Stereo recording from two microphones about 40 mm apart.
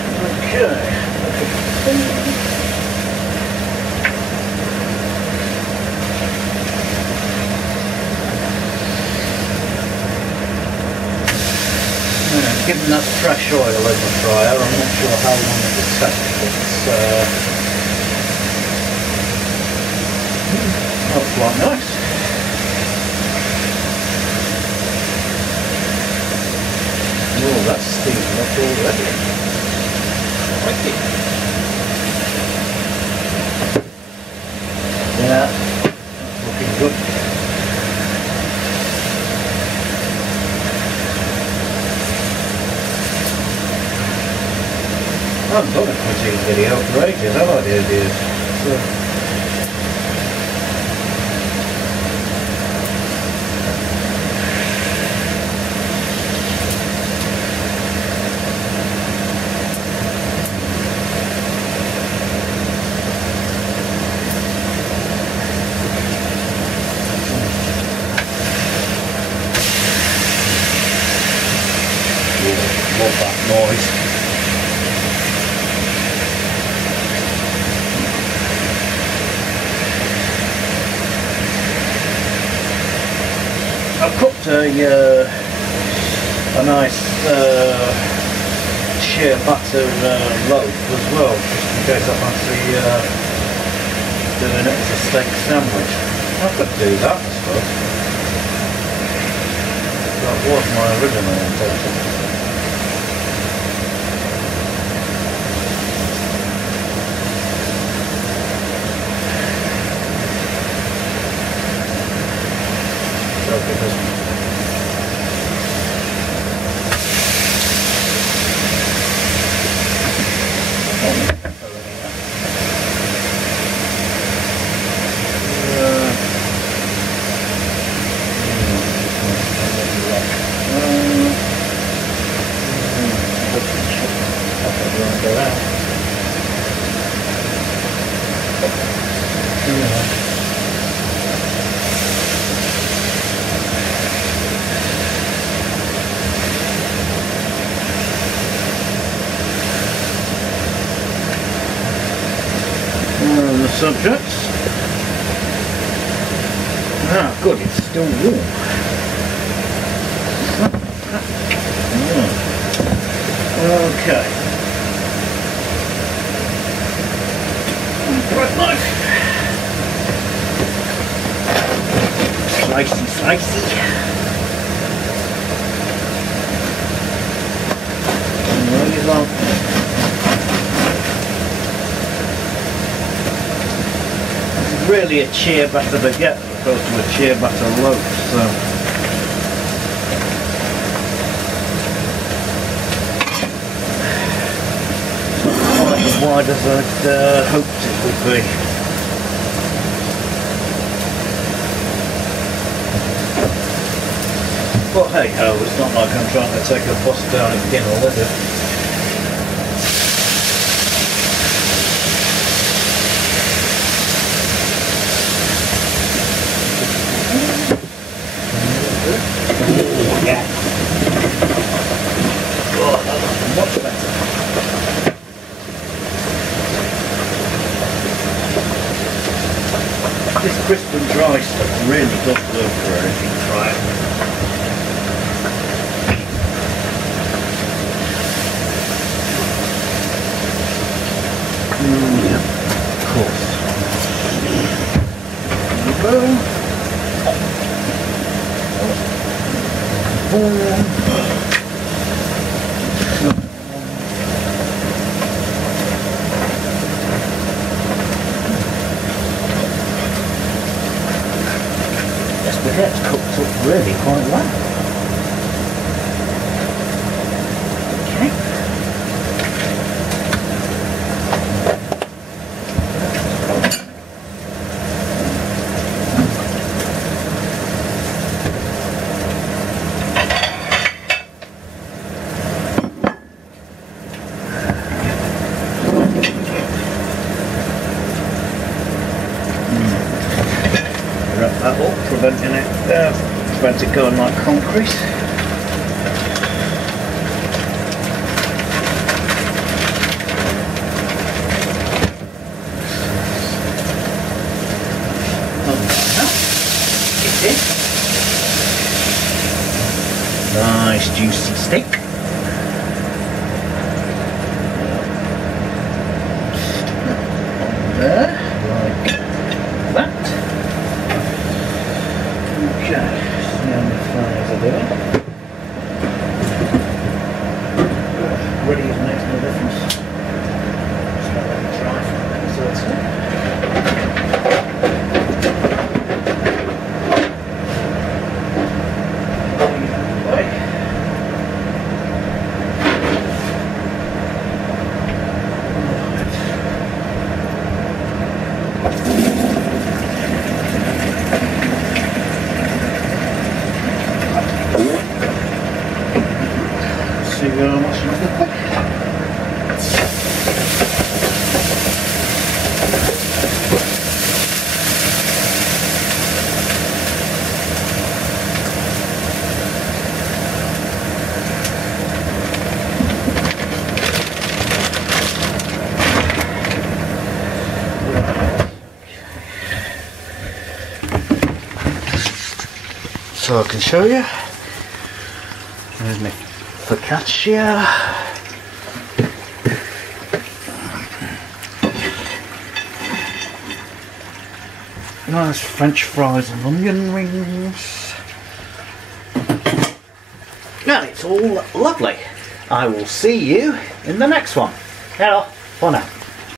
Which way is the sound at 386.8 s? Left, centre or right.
Centre.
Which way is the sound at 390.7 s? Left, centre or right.
Centre.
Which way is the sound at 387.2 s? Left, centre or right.
Left.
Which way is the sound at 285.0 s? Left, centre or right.
Centre.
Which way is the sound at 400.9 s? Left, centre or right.
Centre.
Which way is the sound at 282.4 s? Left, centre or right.
Centre.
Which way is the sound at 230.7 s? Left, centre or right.
Centre.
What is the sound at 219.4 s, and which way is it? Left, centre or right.
Bird, centre.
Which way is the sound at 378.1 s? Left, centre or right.
Centre.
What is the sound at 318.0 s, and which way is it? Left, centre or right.
Vehicle, centre.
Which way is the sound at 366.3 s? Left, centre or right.
Centre.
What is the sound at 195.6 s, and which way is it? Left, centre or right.
Train, centre.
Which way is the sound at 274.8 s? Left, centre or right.
Centre.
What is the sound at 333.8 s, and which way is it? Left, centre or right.
Train, centre.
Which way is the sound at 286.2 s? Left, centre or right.
Centre.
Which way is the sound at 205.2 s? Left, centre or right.
Centre.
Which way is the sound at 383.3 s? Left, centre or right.
Centre.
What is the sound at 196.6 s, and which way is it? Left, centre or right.
Speech, centre.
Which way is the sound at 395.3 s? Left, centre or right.
Centre.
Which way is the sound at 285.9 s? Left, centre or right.
Centre.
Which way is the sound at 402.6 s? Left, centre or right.
Centre.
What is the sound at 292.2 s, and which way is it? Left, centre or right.
Speech, centre.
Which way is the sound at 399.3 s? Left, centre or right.
Centre.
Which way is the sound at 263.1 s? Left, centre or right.
Centre.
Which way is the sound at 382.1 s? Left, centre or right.
Centre.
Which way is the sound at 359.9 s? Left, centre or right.
Centre.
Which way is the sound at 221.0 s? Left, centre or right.
Centre.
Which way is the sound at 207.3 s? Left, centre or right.
Centre.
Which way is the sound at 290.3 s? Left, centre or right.
Centre.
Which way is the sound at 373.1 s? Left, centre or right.
Centre.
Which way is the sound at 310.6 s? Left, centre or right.
Centre.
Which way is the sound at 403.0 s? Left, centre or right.
Centre.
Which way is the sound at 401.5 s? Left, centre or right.
Centre.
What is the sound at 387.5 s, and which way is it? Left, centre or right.
Speech, centre.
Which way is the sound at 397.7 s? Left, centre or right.
Centre.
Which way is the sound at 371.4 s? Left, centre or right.
Centre.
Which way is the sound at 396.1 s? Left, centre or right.
Centre.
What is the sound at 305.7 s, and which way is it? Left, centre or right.
Hiss, centre.